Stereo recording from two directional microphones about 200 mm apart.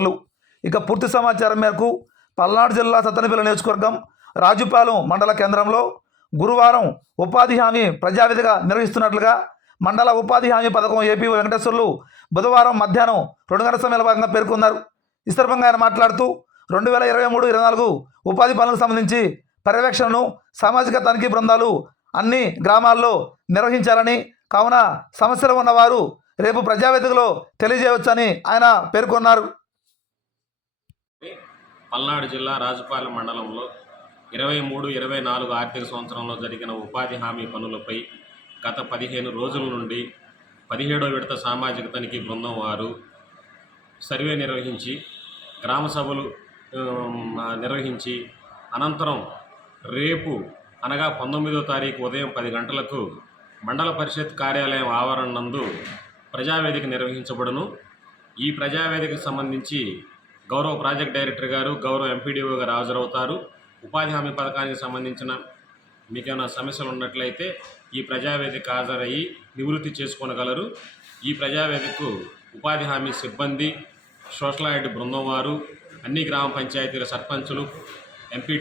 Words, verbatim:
ఇక పూర్తి సమాచారం మేరకు పల్నాడు జిల్లా సత్తెనపల్లి నియోజకవర్గం రాజుపాలెం మండల కేంద్రంలో గురువారం ఉపాధి హామీ ప్రజావేదిక నిర్వహిస్తున్నట్లుగా మండల ఉపాధి హామీ పథకం ఏపీ వెంకటేశ్వర్లు బుధవారం మధ్యాహ్నం రెండు గంటల సమయంలో భాగంగా పేర్కొన్నారు. ఈ సందర్భంగా ఆయన మాట్లాడుతూ రెండు వేల ఇరవై మూడు ఇరవై నాలుగు ఉపాధి పనులకు సంబంధించి పర్యవేక్షణను సామాజిక తనిఖీ బృందాలు అన్ని గ్రామాల్లో నిర్వహించాలని, కావున సమస్యలు ఉన్నవారు రేపు ప్రజావేదికలో తెలియజేయవచ్చని ఆయన పేర్కొన్నారు. పల్నాడు జిల్లా రాజుపాలెం మండలంలో ఇరవై మూడు ఇరవై నాలుగు ఆర్థిక సంవత్సరంలో జరిగిన ఉపాధి హామీ పనులపై గత పదిహేను రోజుల నుండి పదిహేడో విడత సామాజిక తనిఖీ బృందం వారు సర్వే నిర్వహించి గ్రామ సభలు నిర్వహించి అనంతరం రేపు అనగా పంతొమ్మిదో తారీఖు ఉదయం పది గంటలకు మండల పరిషత్ కార్యాలయం ఆవరణ నందు ప్రజావేదిక నిర్వహించబడును. ఈ ప్రజావేదికకు సంబంధించి గౌరవ ప్రాజెక్ట్ డైరెక్టర్ గారు, గౌరవ ఎంపీడీఓ గారు హాజరవుతారు. ఉపాధి హామీ పథకానికి సంబంధించిన మీకేమైనా సమస్యలు ఉన్నట్లయితే ఈ ప్రజావేదిక హాజరయ్యి నివృత్తి చేసుకోగలరు. ఈ ప్రజావేదికకు ఉపాధి హామీ సిబ్బంది, సోషల్ యాడ్ బృందం వారు, అన్ని గ్రామ పంచాయతీల సర్పంచులు, ఎంపీ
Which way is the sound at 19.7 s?
15° left (ahead or behind).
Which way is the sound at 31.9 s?
Centre (ahead or behind).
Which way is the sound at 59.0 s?
5° right (ahead or behind).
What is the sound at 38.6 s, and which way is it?
Speech, 5° right (ahead or behind).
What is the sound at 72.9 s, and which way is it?
A man's voice, 5° right (ahead or behind).